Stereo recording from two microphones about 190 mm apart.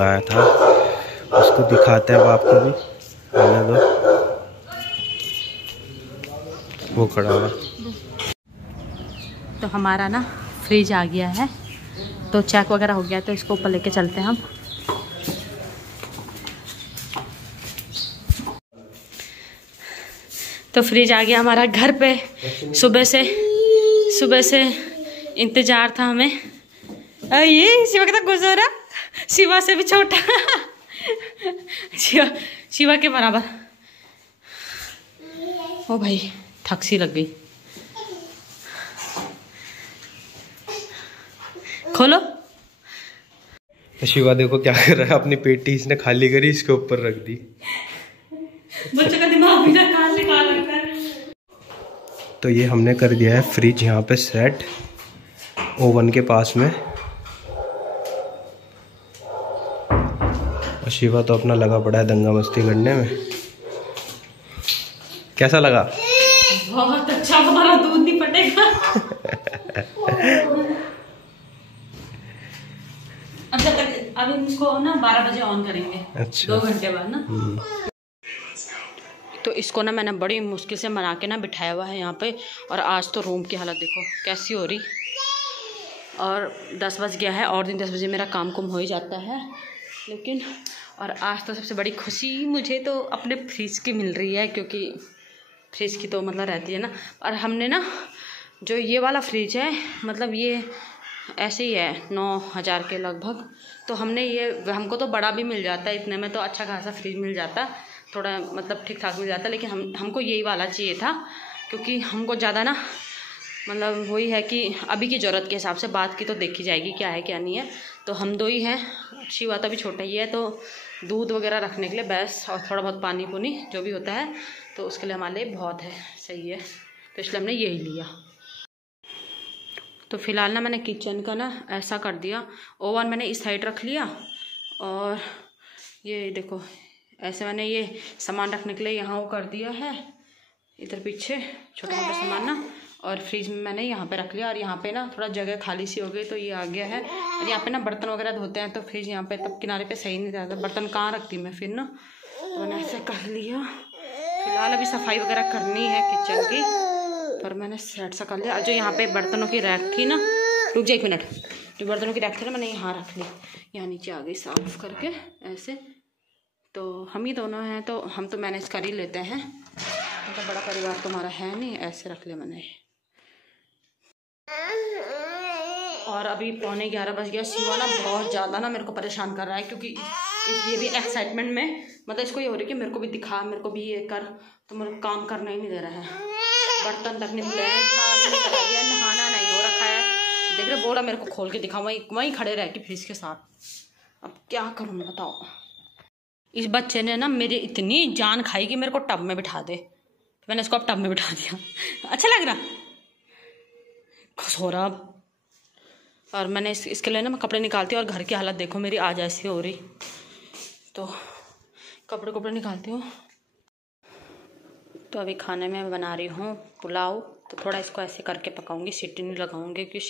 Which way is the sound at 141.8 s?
40° right (ahead or behind).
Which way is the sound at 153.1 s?
10° right (ahead or behind).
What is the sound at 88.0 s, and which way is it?
Speech, 20° right (ahead or behind).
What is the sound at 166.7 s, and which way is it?
Speech, 10° right (ahead or behind).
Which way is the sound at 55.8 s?
5° right (ahead or behind).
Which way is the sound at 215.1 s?
10° right (ahead or behind).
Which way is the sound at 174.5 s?
10° right (ahead or behind).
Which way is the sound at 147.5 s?
Centre (ahead or behind).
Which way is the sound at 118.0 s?
25° right (ahead or behind).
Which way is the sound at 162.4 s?
Centre (ahead or behind).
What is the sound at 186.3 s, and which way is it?
Baby cry, 20° right (ahead or behind).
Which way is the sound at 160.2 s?
55° right (ahead or behind).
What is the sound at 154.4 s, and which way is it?
Speech, 10° right (ahead or behind).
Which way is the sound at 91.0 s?
10° right (ahead or behind).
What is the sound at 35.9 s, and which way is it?
A woman's voice, 5° right (ahead or behind).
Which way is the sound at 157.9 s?
Centre (ahead or behind).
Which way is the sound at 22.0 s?
5° right (ahead or behind).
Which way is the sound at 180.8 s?
5° left (ahead or behind).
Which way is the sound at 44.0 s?
5° right (ahead or behind).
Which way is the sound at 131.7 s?
10° right (ahead or behind).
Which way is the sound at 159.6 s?
25° right (ahead or behind).